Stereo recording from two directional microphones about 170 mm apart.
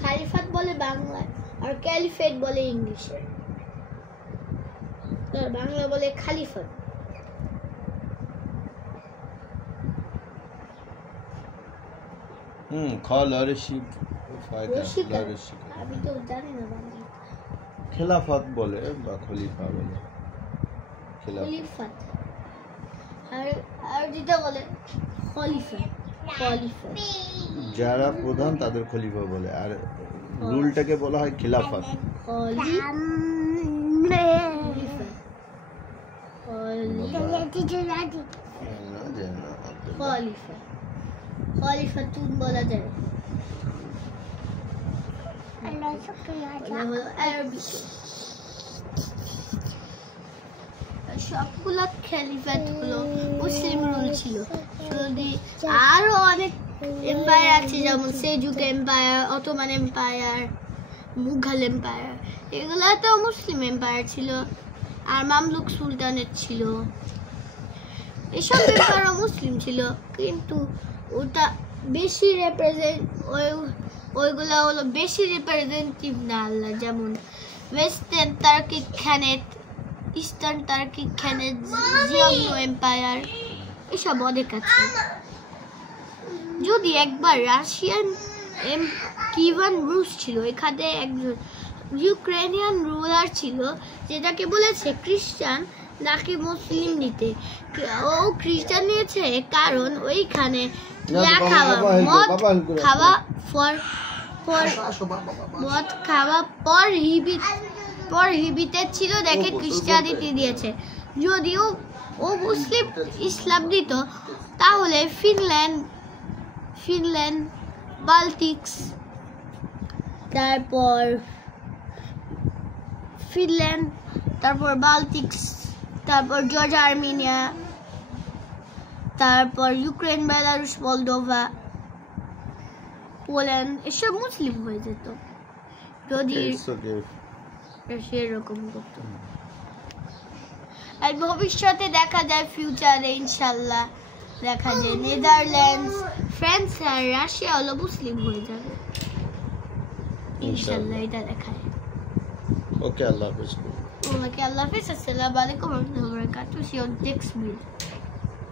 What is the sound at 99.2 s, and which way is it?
A woman's voice, 5° right (ahead or behind).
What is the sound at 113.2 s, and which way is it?
A child's voice, centre (ahead or behind).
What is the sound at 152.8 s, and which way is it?
Speech, 30° left (ahead or behind).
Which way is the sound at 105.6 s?
5° right (ahead or behind).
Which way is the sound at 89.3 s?
5° right (ahead or behind).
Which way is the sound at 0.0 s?
15° right (ahead or behind).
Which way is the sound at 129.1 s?
15° left (ahead or behind).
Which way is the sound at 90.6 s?
5° right (ahead or behind).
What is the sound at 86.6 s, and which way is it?
A child's voice, 5° right (ahead or behind).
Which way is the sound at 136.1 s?
10° left (ahead or behind).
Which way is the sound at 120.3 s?
10° right (ahead or behind).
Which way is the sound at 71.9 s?
20° right (ahead or behind).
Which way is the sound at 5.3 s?
15° right (ahead or behind).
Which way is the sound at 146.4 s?
5° left (ahead or behind).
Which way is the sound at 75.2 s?
5° right (ahead or behind).